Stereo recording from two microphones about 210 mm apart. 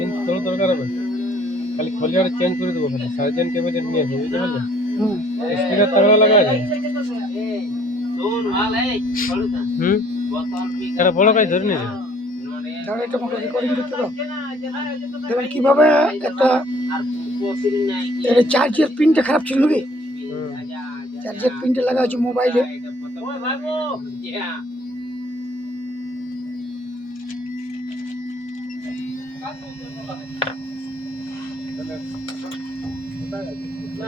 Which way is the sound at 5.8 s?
40° left (ahead or behind).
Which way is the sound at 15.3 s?
5° left (ahead or behind).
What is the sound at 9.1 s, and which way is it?
Speech, 40° left (ahead or behind).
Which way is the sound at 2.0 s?
35° left (ahead or behind).